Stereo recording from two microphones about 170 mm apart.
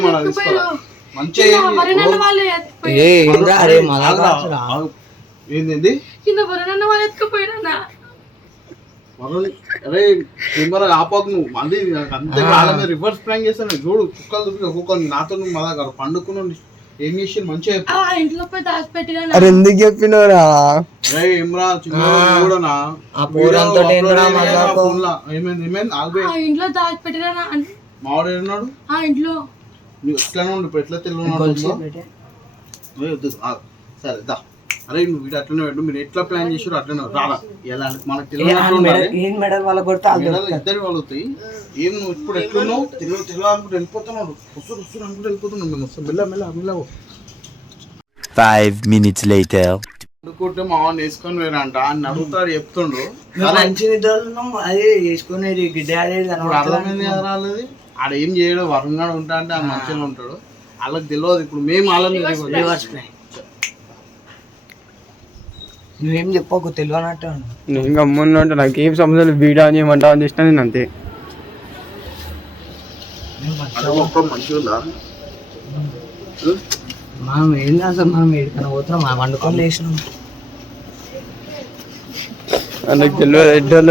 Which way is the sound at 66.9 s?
5° left (ahead or behind).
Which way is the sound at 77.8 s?
Centre (ahead or behind).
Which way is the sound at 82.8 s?
25° right (ahead or behind).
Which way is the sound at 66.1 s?
10° right (ahead or behind).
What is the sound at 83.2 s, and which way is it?
A man's voice, 5° right (ahead or behind).